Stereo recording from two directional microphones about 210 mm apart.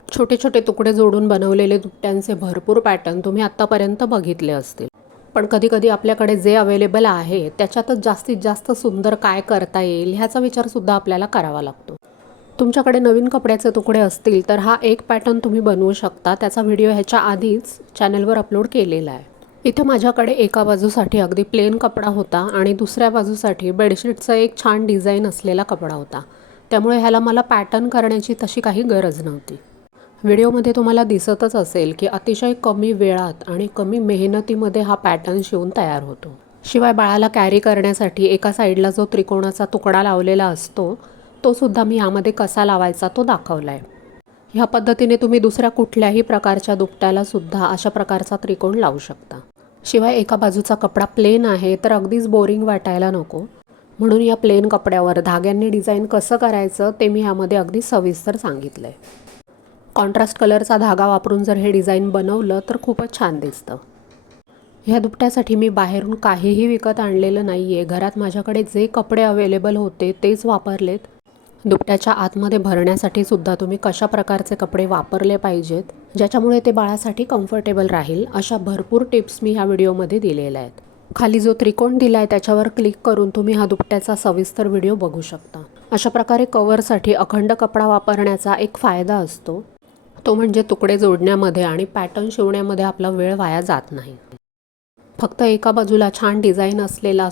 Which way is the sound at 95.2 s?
40° left (ahead or behind).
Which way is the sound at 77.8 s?
45° left (ahead or behind).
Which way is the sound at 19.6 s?
50° left (ahead or behind).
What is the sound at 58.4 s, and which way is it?
Speech, 40° left (ahead or behind).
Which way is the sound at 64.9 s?
45° left (ahead or behind).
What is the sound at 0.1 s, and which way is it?
A woman's voice, 45° left (ahead or behind).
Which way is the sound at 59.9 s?
45° left (ahead or behind).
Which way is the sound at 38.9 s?
40° left (ahead or behind).